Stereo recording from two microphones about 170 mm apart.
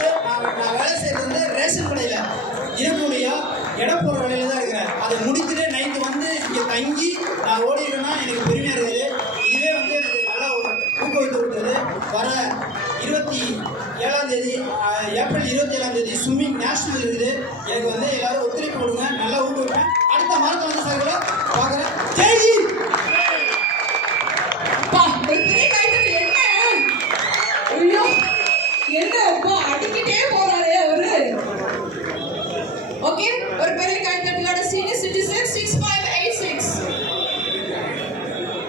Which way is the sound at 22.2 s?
50° right (ahead or behind).